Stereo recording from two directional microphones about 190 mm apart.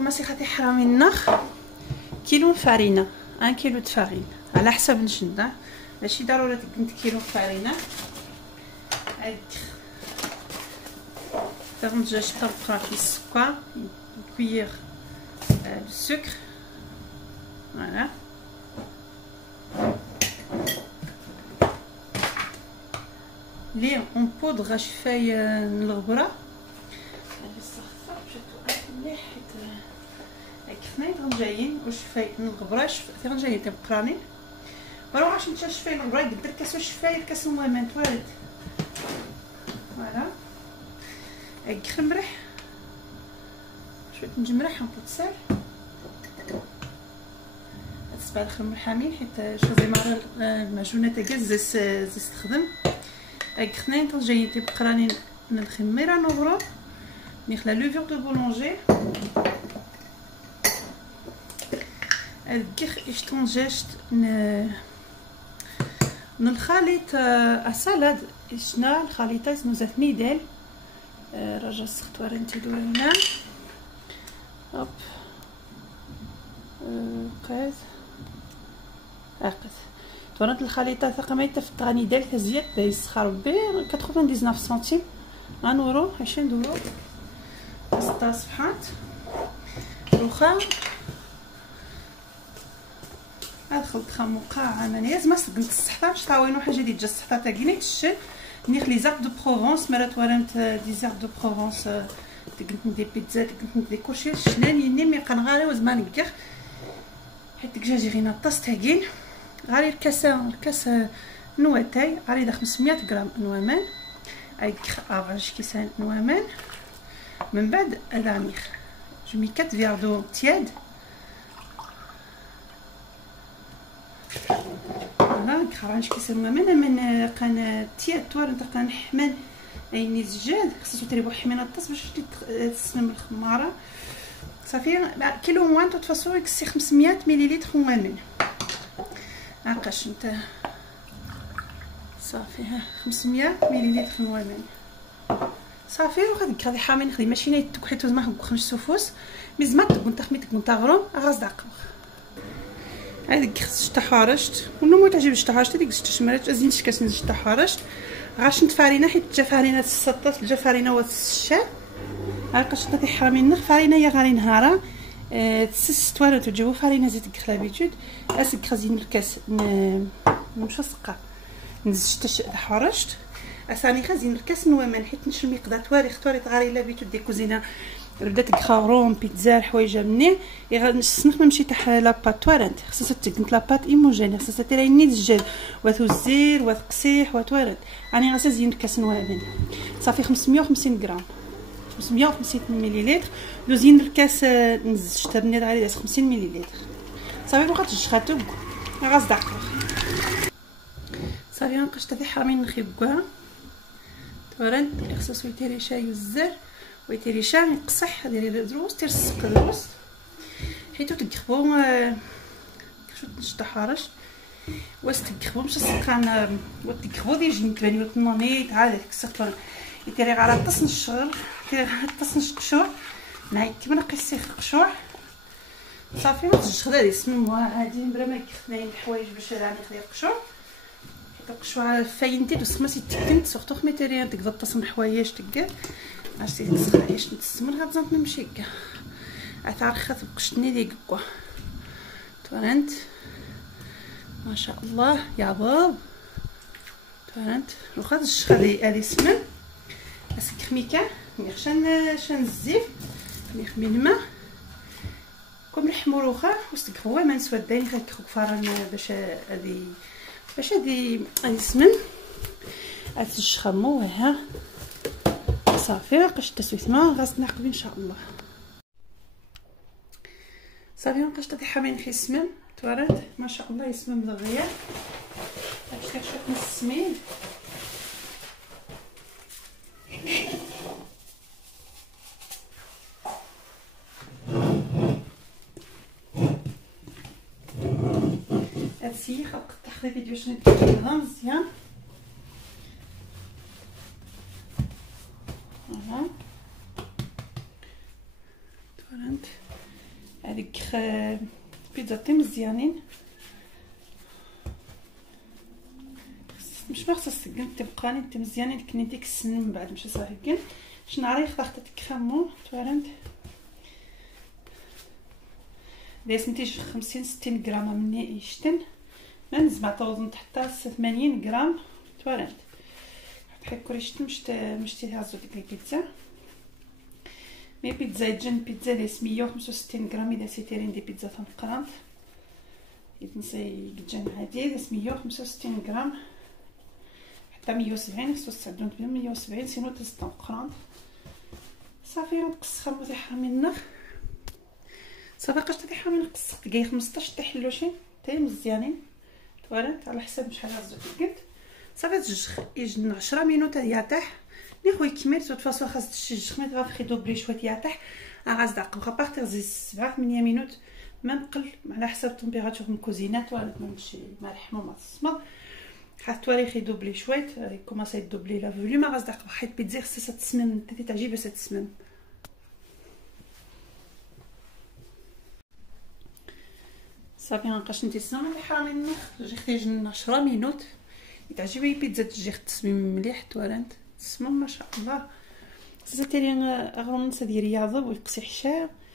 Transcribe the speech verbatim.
مسيخة حرامي النخ كيلو فارينة ان كيلو د فارين على حسب نشنده ماشي ضروري كنت كيلو فارينه هاك تغنجا طبقه في السكر كوير دو سكر فوالا لي اون بودغ شفاي الغبره كيفناي تغنجايين وشفاي الغبره تغنجايين تبقراني وراه واش نتا شفاي الغبره يقدر كاس شفاي الكاس المهم توالد فوالا هاك خمرح شويه نجمرح نحط سال تسبع الخمر حامين حيت شوزي مع المعجونه تاع زيس زيس تخدم هاك خناي تغنجايين تبقراني الخميره نغرو نيخ لا لوفور دو بولونجي الكيخ اشتنجشت نخليط السلاد شنا الخليطه اسمه زيت ميدل رجع سختوار انت دورنا هوب قاد هاكد تورنت الخليطه ثقميته في الطغانيدال تزيد يسخر بي تسعة وتسعين سنتيم ان اورو عشرين دولار ستة صفحات واخا ادخل تخم مقاعه مانيز ما صدقت الصحطه باش طاوينو حاجه ديال الصحطه تاع كيني تشل نيخ لي زارد دو بروفونس مرات ورانت دي زارد دو بروفونس تقنت ندير بيتزا تقنت ندير كلشي شناني نيمي قنغالي وزمان نكيخ حيت دجاجي غينا طاس تاكين غاري الكاسه الكاس نواتاي غاري خمسمية غرام نوامان اي افاج كيسان نوامان من بعد هذا نيخ جو مي أربعة فيغ دو تياد فوالا كرانج كيسان نوامان من قان تياد توار نتا قان حمان ايني زجاج خصو تريبو حمينه الطاس باش تسلم الخماره صافي كيلو موان توت فاصون يكسي خمسمية مليلتر نوامان عقاش نتا صافي ها خمسمية مليلتر نوامان صافي وغادي هذه حامي نخدي ماشي نايت حيت ما هكو خمس سفوس مي زعما تكون تخميتك كنت غروم غاز داق هذيك خص تحارشت ونو ما تعجبش تحارشت ديك تشمرات زينت كاس نزيد تحارشت غاش نتفارينا حيت جا فارينه السطاس جا فارينه والشا هاكاش طاتي حرامي نخ فارينه يا غاري نهارا تسس توالو تجيبو فارينه زيت كلابيتود اسك خزين الكاس نمشي سقا نزيد تحارشت اساني خزين الكاس نوامان حيت نشمي قدا تواري اختاري تغاري لابيتو دي كوزينه بدات كخاروم بيتزا حوايج مني يغنسنخ نمشي تاع لاباط توارنت خصها تكنت لاباط ايموجين خصها تريني الدجاج واثو الزير واث قصيح وتوارد راني غاسه زين الكاس نوامان صافي خمسمية وخمسين غرام خمسمية وخمسين مليلتر دوزين الكاس نزجتني غادي خمسين مليلتر صافي بقات تشخاتو غاز داق صافي نقشت هذه حرامي نخيبوها تورنت خصو يتيري شاي والزر ويتيري شاي يقصح ديري دروس ترسق دروس حيتو تكبو شو نشطحارش واستكخبوش كان وتكخبو دي جنت بني وتنوني تعال كسرتون يدير على تصن الشغل دير تصن القشور ناي كيما نقيسيه القشور صافي ما تجيش خدا لي سموا عادي بلا ما يكخناي الحوايج باش راني خدي القشور حيت القشور على فاينتي وسما سيتكنت سورتو خميتيريان تقدر تصن الحوايج تكا عرفتي تسخايش نتسمن هاد زنت نمشي كا اثار خاط بقشتني ديك كوا تورنت ما شاء الله يا باب تورنت وخد الشخدي هذه سمن اسك خميكا ميخشان شان الزيف ميخمي الماء كوم الحمروخه وستكخوا ما نسوداني كنكخو كفارن باش هذه باش هذه هذه سمن هاد الشخمو ها صافي قش تسويت ما غاسنا قبل ان شاء الله صافي قش تدي حامين في السمن تورات ما شاء الله يسمن دغيا باش كنشوف من السمين هادشي خلقت تاخذ فيديو شنو ندير مزيان فوالا تورنت هذيك بيتزاتي مزيانين مش مخصص تقن تبقاني انت مزيانين كني ديك السن من بعد ماشي صافي كن شنو عريق اختي تكخمو تورنت دايس نتيج خمسين ستين غرام مني يشتن من سبعة وزن حتى ثمانين غرام تورنت حيت كوريشتن مشت مشتي هازو ديك البيتزا مي بيتزا جن بيتزا دايس مية وخمسة وستين غرام اذا سيتيرين دي بيتزا تنقرانت يتنسى جن عادي دايس مية وخمسة وستين غرام حتى مية وسبعين خصو تستعدون بهم مية وسبعين سينو تستنقرانت صافي نقص خمو تاعها منخ صافي قاش تاعها من نقص دقايق خمسطاش تحلوشين تاي مزيانين تواليت على حساب شحال غزو قلت صافي تجج يجن عشرة مينوت ياطح ني خويا كيما دو فاصون خاص تشج خميت غافخي دوبلي شويه ياطح غاز دعق بقى بارتير زي سبعة ثمانية مينوت ما نقل على حساب التمبيراتور من الكوزينه تواليت ماشي مالح ما تصمر حيت تواليخي دوبلي شويه كوماسا يدوبلي لا فوليوم غاز دعق حيت بيتزا خصها تسمم تي تعجبها تسمم صافي غنقاش نتسمم الحرامي النخ تجي خرج عشرة مينوت تعجبني بيتزا تجي التسميم مليح توالنت تسمم ما شاء الله سيتيرين اغرم نسا ديال رياضه ويقصي حشام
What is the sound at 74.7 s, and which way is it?
A woman's voice, 25° left (ahead or behind).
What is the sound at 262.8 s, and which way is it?
Speech, 40° left (ahead or behind).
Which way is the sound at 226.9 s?
60° left (ahead or behind).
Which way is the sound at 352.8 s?
60° left (ahead or behind).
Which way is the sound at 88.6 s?
90° left.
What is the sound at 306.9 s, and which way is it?
A woman's voice, 45° left (ahead or behind).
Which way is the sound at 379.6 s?
65° left (ahead or behind).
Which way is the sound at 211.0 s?
60° left (ahead or behind).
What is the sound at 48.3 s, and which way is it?
A woman's voice, 80° left.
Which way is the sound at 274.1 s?
75° left (ahead or behind).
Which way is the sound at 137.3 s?
70° left (ahead or behind).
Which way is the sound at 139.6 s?
70° left (ahead or behind).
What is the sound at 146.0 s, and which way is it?
Speech, 60° left (ahead or behind).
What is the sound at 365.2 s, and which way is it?
Speech, 45° left (ahead or behind).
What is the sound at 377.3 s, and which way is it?
A woman's voice, 40° left (ahead or behind).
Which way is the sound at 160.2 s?
40° right (ahead or behind).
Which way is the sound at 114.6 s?
70° left (ahead or behind).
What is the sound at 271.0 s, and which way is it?
A woman's voice, 50° left (ahead or behind).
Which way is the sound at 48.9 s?
65° left (ahead or behind).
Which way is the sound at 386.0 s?
45° left (ahead or behind).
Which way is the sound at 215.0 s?
65° left (ahead or behind).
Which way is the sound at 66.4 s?
65° left (ahead or behind).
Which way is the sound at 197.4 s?
25° right (ahead or behind).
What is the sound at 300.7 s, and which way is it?
A woman's voice, 35° left (ahead or behind).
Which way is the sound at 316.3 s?
40° left (ahead or behind).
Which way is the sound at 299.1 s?
65° left (ahead or behind).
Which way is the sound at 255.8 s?
70° left (ahead or behind).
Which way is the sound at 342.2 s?
40° left (ahead or behind).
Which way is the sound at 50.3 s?
60° left (ahead or behind).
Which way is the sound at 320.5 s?
40° left (ahead or behind).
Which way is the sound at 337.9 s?
40° left (ahead or behind).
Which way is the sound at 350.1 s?
65° left (ahead or behind).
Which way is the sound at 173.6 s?
65° right (ahead or behind).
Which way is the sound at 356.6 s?
50° left (ahead or behind).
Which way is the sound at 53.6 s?
65° left (ahead or behind).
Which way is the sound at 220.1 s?
60° left (ahead or behind).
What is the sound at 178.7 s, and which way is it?
Speech, 30° right (ahead or behind).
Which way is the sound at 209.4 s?
65° left (ahead or behind).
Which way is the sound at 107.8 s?
70° left (ahead or behind).